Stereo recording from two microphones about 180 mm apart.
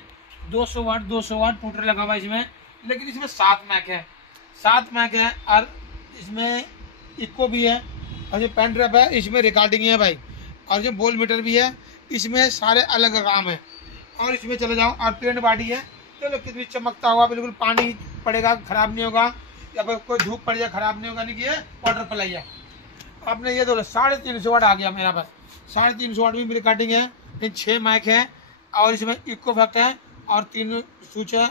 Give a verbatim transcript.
दो सौ वाट दो सौ वाट टूटर लगा हुआ इसमें, लेकिन इसमें सात मैक है, सात मैक है और इसमें इको भी है और जो पेन ड्राइव है इसमें रिकॉर्डिंग है भाई, और जो वोल्ट मीटर भी है, इसमें सारे अलग काम है। और इसमें चले जाओ और पेंट बॉडी है, चलो कितनी चमकता हुआ, बिल्कुल पानी पड़ेगा खराब नहीं होगा, या फिर कोई धूप पड़ जाए खराब नहीं होगा, नहीं कि वाटर प्लाई है। आपने ये दो साढ़े तीन सौ वाट आ गया मेरा पास, साढ़े तीन सौ वाट में रिकॉर्डिंग है, छः माइक है और इसमें इको फैक्ट है और तीन स्विच है।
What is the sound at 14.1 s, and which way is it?
A man's voice, 35° left (ahead or behind).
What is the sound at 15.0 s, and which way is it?
Speech, 10° right (ahead or behind).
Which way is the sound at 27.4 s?
25° left (ahead or behind).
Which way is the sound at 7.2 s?
25° left (ahead or behind).